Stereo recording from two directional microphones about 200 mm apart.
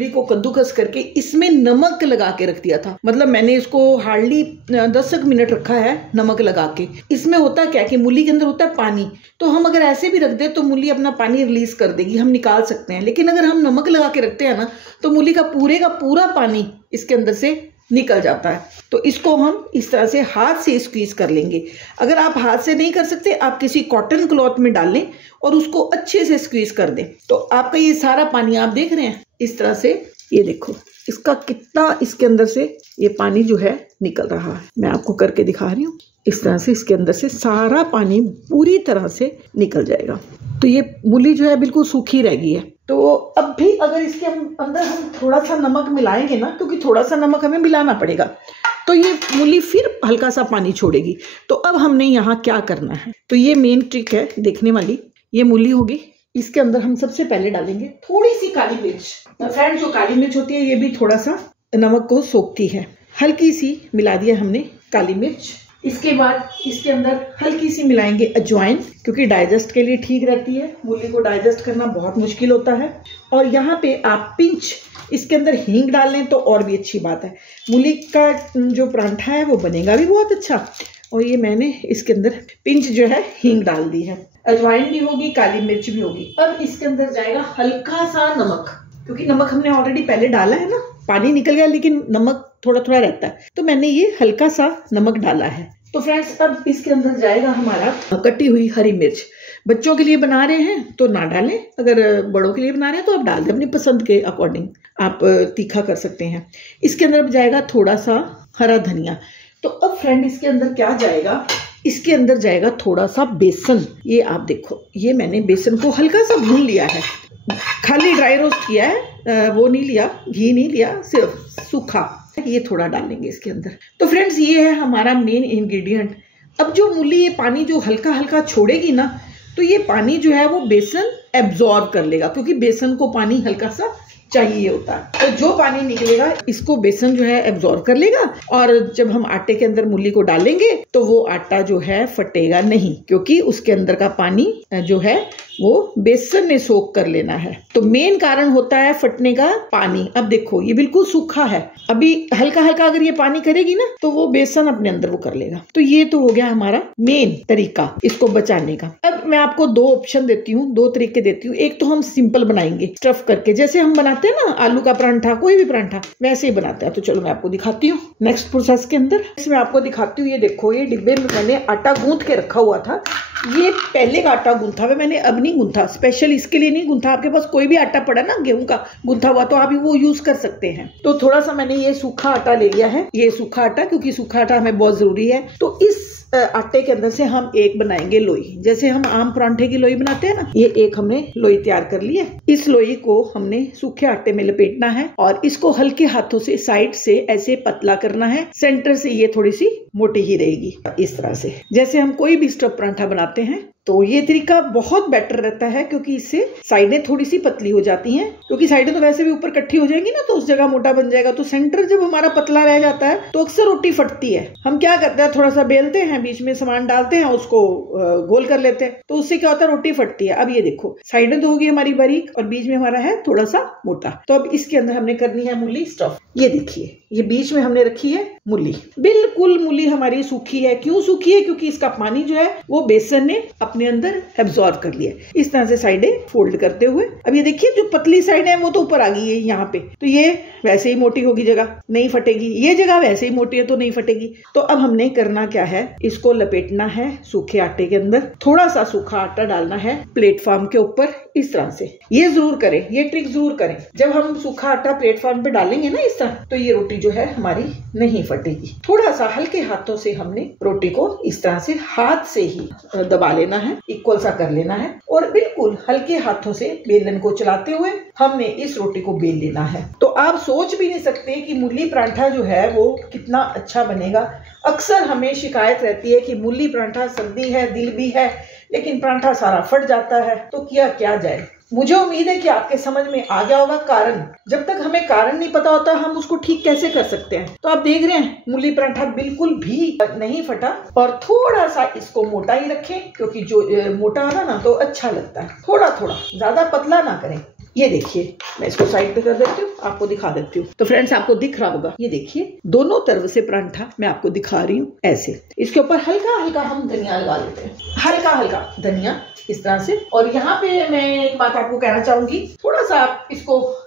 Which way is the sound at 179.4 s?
45° left (ahead or behind).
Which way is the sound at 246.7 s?
35° left (ahead or behind).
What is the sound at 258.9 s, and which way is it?
A woman's voice, 20° left (ahead or behind).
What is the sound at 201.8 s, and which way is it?
A woman's voice, 40° left (ahead or behind).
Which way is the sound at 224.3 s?
45° left (ahead or behind).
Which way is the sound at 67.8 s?
50° left (ahead or behind).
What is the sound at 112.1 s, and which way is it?
A woman's voice, 40° left (ahead or behind).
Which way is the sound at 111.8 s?
45° left (ahead or behind).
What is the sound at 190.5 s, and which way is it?
A woman's voice, 30° left (ahead or behind).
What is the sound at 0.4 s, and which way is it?
A woman's voice, 55° right (ahead or behind).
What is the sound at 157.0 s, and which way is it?
A woman's voice, 35° left (ahead or behind).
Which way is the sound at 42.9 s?
10° right (ahead or behind).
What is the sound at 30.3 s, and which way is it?
Speech, 10° right (ahead or behind).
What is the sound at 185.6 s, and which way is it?
A woman's voice, 15° left (ahead or behind).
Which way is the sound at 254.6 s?
20° left (ahead or behind).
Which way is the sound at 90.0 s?
45° left (ahead or behind).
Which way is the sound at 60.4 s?
50° left (ahead or behind).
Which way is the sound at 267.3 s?
5° left (ahead or behind).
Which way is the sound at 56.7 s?
30° left (ahead or behind).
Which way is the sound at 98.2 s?
45° left (ahead or behind).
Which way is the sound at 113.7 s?
40° left (ahead or behind).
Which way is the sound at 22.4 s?
55° right (ahead or behind).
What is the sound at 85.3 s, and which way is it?
Speech, 50° left (ahead or behind).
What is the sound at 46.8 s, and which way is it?
Speech, 5° left (ahead or behind).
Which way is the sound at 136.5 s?
40° left (ahead or behind).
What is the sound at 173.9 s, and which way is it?
A woman's voice, 35° left (ahead or behind).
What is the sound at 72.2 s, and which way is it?
Speech, 55° left (ahead or behind).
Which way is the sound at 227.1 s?
20° left (ahead or behind).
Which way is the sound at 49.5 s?
30° right (ahead or behind).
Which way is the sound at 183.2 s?
45° left (ahead or behind).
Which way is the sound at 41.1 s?
15° right (ahead or behind).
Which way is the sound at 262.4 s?
20° left (ahead or behind).